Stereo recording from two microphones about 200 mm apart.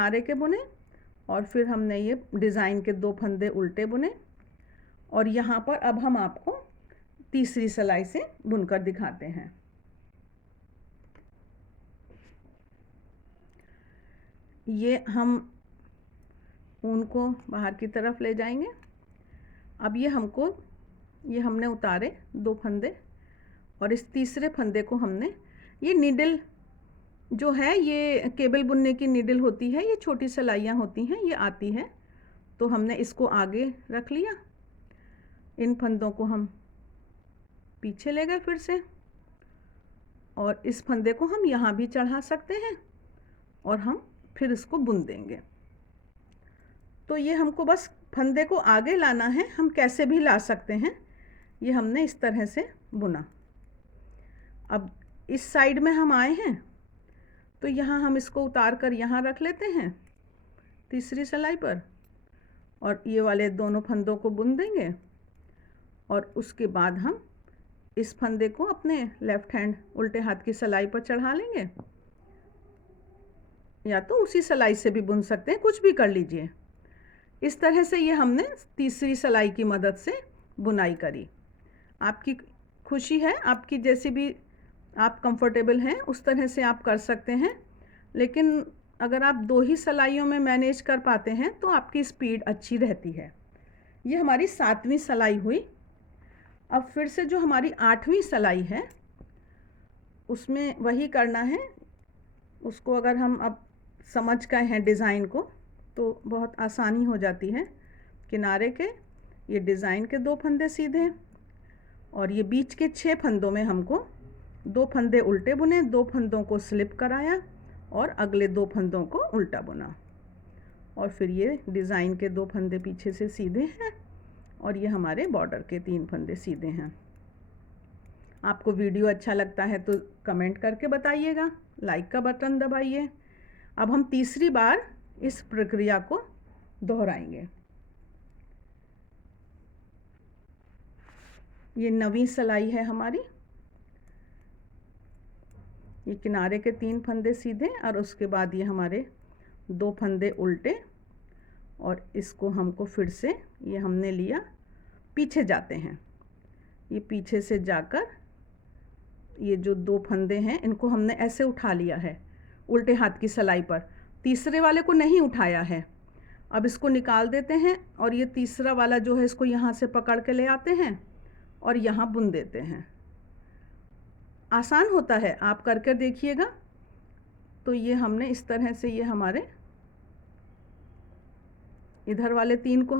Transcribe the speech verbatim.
किनारे के बुने और फिर हमने ये डिज़ाइन के दो फंदे उल्टे बुने और यहाँ पर अब हम आपको तीसरी सिलाई से बुनकर दिखाते हैं। ये हम ऊन को बाहर की तरफ ले जाएंगे। अब ये हमको ये हमने उतारे दो फंदे और इस तीसरे फंदे को हमने, ये नीडल जो है ये केबल बुनने की नीडल होती है, ये छोटी सिलाइयाँ होती हैं, ये आती है, तो हमने इसको आगे रख लिया, इन फंदों को हम पीछे ले गए फिर से और इस फंदे को हम यहाँ भी चढ़ा सकते हैं और हम फिर इसको बुन देंगे। तो ये हमको बस फंदे को आगे लाना है, हम कैसे भी ला सकते हैं। ये हमने इस तरह से बुना। अब इस साइड में हम आए हैं तो यहाँ हम इसको उतार कर यहाँ रख लेते हैं तीसरी सिलाई पर और ये वाले दोनों फंदों को बुन देंगे और उसके बाद हम इस फंदे को अपने लेफ़्ट हैंड उल्टे हाथ की सिलाई पर चढ़ा लेंगे, या तो उसी सिलाई से भी बुन सकते हैं, कुछ भी कर लीजिए। इस तरह से ये हमने तीसरी सिलाई की मदद से बुनाई करी। आपकी खुशी है, आपकी जैसी भी आप कंफर्टेबल हैं उस तरह से आप कर सकते हैं, लेकिन अगर आप दो ही सिलाइयों में मैनेज कर पाते हैं तो आपकी स्पीड अच्छी रहती है। ये हमारी सातवीं सिलाई हुई। अब फिर से जो हमारी आठवीं सिलाई है उसमें वही करना है। उसको अगर हम अब समझ गए हैं डिज़ाइन को तो बहुत आसानी हो जाती है। किनारे के ये डिज़ाइन के दो फंदे सीधे और ये बीच के छः फंदों में हमको दो फंदे उल्टे बुने, दो फंदों को स्लिप कराया और अगले दो फंदों को उल्टा बुना और फिर ये डिज़ाइन के दो फंदे पीछे से सीधे हैं और ये हमारे बॉर्डर के तीन फंदे सीधे हैं। आपको वीडियो अच्छा लगता है तो कमेंट करके बताइएगा, लाइक का बटन दबाइए। अब हम तीसरी बार इस प्रक्रिया को दोहराएंगे। ये नवीं सिलाई है हमारी। ये किनारे के तीन फंदे सीधे और उसके बाद ये हमारे दो फंदे उल्टे और इसको हमको फिर से ये हमने लिया, पीछे जाते हैं। ये पीछे से जाकर ये जो दो फंदे हैं इनको हमने ऐसे उठा लिया है उल्टे हाथ की सिलाई पर, तीसरे वाले को नहीं उठाया है। अब इसको निकाल देते हैं और ये तीसरा वाला जो है इसको यहाँ से पकड़ के ले आते हैं और यहाँ बुन देते हैं। आसान होता है, आप कर कर देखिएगा। तो ये हमने इस तरह से ये हमारे इधर वाले तीन को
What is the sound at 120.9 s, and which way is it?
Speech, 50° left (ahead or behind).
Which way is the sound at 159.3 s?
45° left (ahead or behind).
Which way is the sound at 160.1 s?
45° left (ahead or behind).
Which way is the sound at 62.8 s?
50° left (ahead or behind).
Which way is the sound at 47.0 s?
45° left (ahead or behind).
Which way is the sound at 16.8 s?
45° left (ahead or behind).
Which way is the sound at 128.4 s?
45° left (ahead or behind).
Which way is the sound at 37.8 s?
45° left (ahead or behind).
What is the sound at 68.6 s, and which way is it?
A woman's voice, 45° left (ahead or behind).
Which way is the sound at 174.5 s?
45° left (ahead or behind).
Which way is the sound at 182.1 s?
45° left (ahead or behind).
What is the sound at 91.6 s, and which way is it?
A woman's voice, 50° left (ahead or behind).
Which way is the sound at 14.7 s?
45° left (ahead or behind).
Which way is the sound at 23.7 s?
45° left (ahead or behind).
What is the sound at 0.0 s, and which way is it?
A woman's voice, 50° left (ahead or behind).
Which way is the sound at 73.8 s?
45° left (ahead or behind).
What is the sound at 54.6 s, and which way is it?
A woman's voice, 50° left (ahead or behind).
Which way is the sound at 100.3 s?
45° left (ahead or behind).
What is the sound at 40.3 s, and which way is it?
A woman's voice, 45° left (ahead or behind).